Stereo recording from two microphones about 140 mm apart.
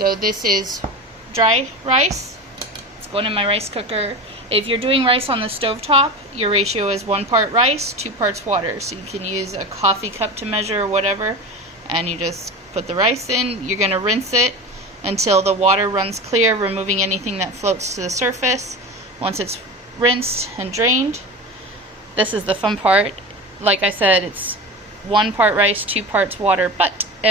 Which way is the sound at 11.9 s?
50° right (ahead or behind).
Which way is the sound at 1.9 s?
55° right (ahead or behind).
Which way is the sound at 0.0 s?
90° right.